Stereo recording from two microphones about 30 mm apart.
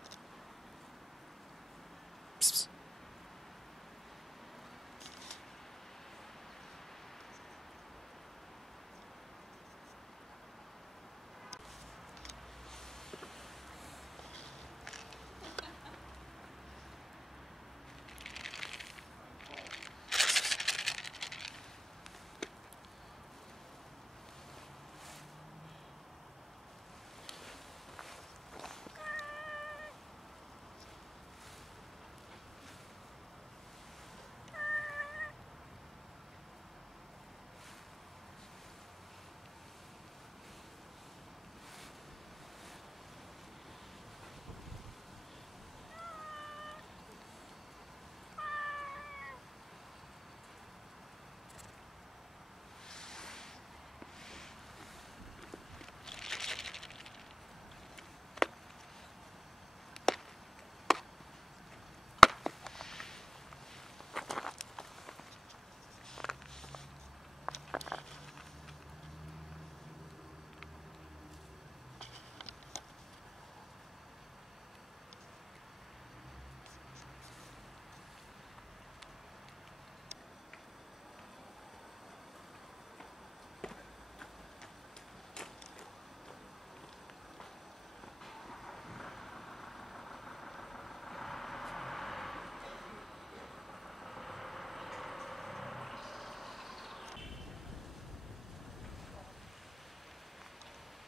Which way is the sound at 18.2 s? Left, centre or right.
Centre.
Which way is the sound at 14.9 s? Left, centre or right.
Centre.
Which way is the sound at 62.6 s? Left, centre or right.
Centre.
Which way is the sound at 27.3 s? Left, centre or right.
Centre.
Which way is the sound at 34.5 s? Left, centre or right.
Centre.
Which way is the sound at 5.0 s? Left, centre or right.
Centre.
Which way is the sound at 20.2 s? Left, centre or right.
Centre.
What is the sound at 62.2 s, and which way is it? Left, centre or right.
Chop, centre.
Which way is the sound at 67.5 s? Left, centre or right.
Centre.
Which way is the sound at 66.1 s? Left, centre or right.
Centre.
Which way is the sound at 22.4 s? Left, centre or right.
Centre.